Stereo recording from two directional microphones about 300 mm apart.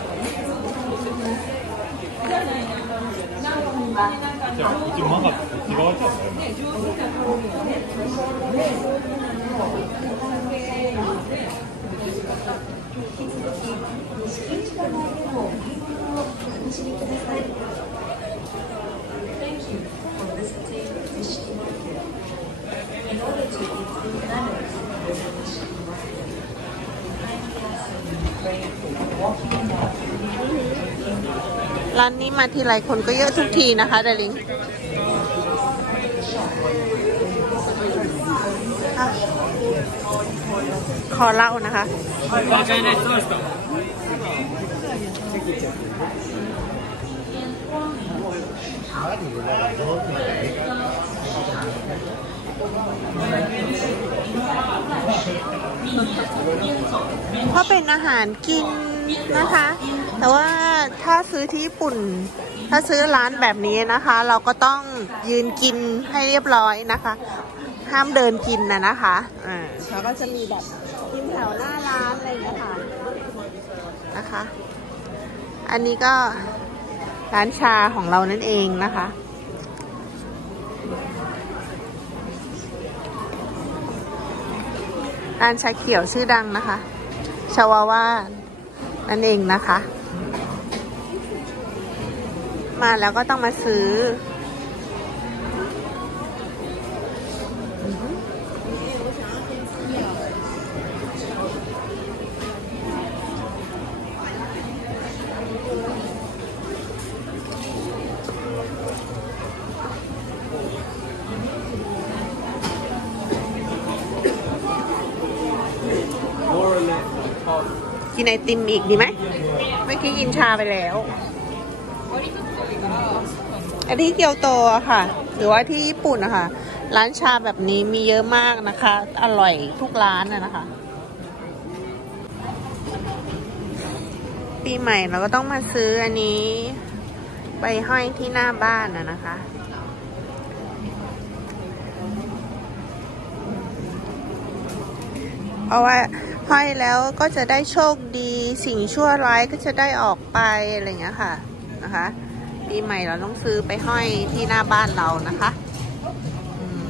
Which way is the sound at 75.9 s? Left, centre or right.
Centre.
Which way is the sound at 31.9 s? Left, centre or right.
Centre.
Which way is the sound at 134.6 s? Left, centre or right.
Centre.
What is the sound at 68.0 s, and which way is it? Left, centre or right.
A woman's voice, centre.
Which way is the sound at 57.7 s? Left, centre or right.
Centre.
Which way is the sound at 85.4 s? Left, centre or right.
Centre.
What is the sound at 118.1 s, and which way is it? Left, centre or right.
A woman's voice, centre.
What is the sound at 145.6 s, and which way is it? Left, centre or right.
A woman's voice, centre.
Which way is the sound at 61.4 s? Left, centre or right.
Centre.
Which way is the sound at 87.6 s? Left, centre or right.
Centre.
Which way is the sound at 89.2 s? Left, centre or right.
Centre.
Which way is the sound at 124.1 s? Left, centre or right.
Centre.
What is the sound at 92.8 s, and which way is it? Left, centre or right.
A woman's voice, centre.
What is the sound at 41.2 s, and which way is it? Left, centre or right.
A woman's voice, centre.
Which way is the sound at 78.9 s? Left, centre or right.
Centre.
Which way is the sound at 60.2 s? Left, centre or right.
Centre.